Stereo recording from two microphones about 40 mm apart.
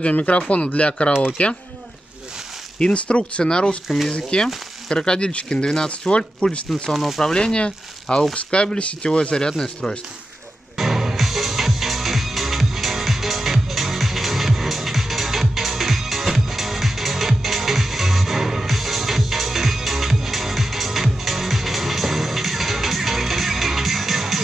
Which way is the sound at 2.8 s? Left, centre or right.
Left.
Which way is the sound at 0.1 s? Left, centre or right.
Left.